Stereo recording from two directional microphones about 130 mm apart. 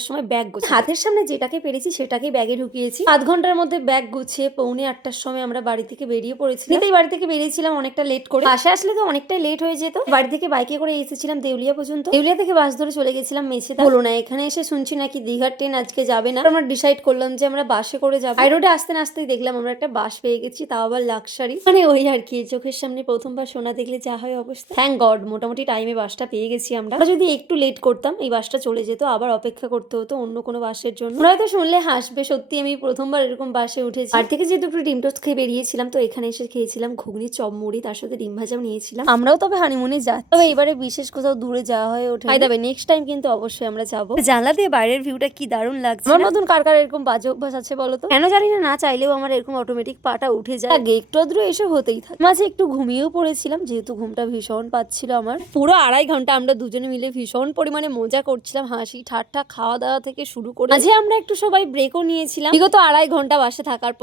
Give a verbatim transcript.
সময় ব্যাগ গুছিয়ে হাতের সামনে যেটাকে পেরেছি সেটাকে ব্যাগে ঢুকিয়েছি। আধ ঘন্টার মধ্যে ব্যাগ গুছিয়ে পৌনে আটটার সময় আমরা বাড়ি থেকে বেরিয়ে পড়েছি। এই বাড়ি থেকে বেরিয়েছিলাম অনেকটা লেট করে, বাসে আসলে তো অনেকটাই লেট হয়ে যেত। বাড়ি থেকে বাইকে করে এসেছিলাম দেউলিয়া পর্যন্ত, দেউলিয়া থেকে বাস ধরে চলে গেছিলাম মেছেদা। হলো না, এখানে এসে শুনছি নাকি দীঘার ট্রেন আজকে যাবে না। আমরা ডিসাইড করলাম যে আমরা বাসে করে যাবো। হাই রোডে আসতে না আসতেই দেখলাম আমরা একটা বাস পেয়ে গেছি, তাও আবার লাক্সারি। মানে ওই আর কি, চোখের সামনে প্রথমবার সোনা দেখলে যা হয় অবস্থা। থ্যাংক গড মোটামুটি টাইমে বাসটা পেয়ে গেছি আমরা। যদি একটু লেট করতাম এই বাসটা চলে যেত, আবার অপেক্ষা করতে হতো অন্য কোনো বাসের জন্য। হয়তো শুনলে হাসবে, সত্যি আমি প্রথমবার এরকম বাসে উঠেছি। আর থেকে যেহেতু একটু ডিম টোস্ট খেয়ে বেরিয়েছিলাম, তো এখানে এসে খেয়েছিলাম ঘুগনি চপ মুড়ি, তার সাথে ডিম ভাজাও নিয়েছিলাম। আমরাও তবে হানিমুনে যাচ্ছি, তবে এবারে বিশেষ কোথাও দূরে যাওয়া হয়ে ওঠে। তবে নেক্সট টাইম কিন্তু অবশ্যই আমরা যাবো। জানলা দিয়ে বাইরের ভিউটা কি দারুণ লাগছে। আমার মতন কার কার এরকম বাজে অভ্যাস আছে বলতো? কেন জানি না, না চাইলেও আমার এরকম অটোমেটিক পাটা উঠে যায়। আগে একটু আদ্র এসব হতেই থাকে। মাঝে একটু ঘুমিয়েও পড়েছিলাম, যেহেতু ঘুমটা ভীষণ পাচ্ছিল আমার। পুরো আড়াই ঘন্টা আমরা দুজনে মিলে ভীষণ পরিমাণে মজা করছিলাম, হাসি ঠাট্টা, খাওয়া দাওয়া থেকে শুরু করে। মাঝে আমরা একটু সবাই ব্রেকও নিয়েছিলাম। বিগত আড়াই ঘন্টা বাসে থাকার পর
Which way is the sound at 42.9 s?
35° right (ahead or behind).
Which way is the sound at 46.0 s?
30° right (ahead or behind).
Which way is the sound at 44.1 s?
5° right (ahead or behind).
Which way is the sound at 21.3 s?
35° right (ahead or behind).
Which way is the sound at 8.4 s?
25° right (ahead or behind).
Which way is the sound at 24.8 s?
35° right (ahead or behind).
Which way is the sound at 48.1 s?
20° right (ahead or behind).